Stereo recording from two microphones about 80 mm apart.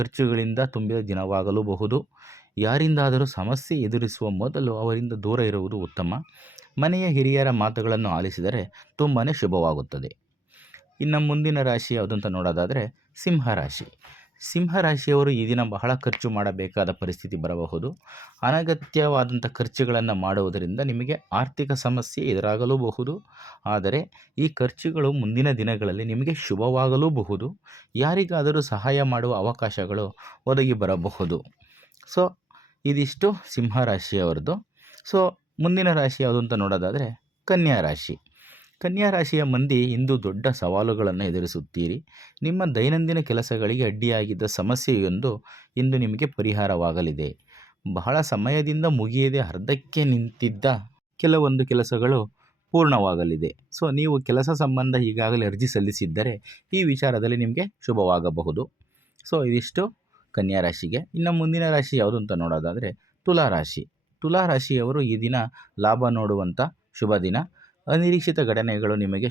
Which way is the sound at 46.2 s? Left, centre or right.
Right.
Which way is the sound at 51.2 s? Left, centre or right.
Right.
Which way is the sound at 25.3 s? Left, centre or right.
Right.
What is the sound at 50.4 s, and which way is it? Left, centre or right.
Speech, right.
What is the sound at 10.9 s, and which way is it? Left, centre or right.
Speech, right.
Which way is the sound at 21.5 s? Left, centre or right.
Right.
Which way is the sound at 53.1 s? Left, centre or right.
Right.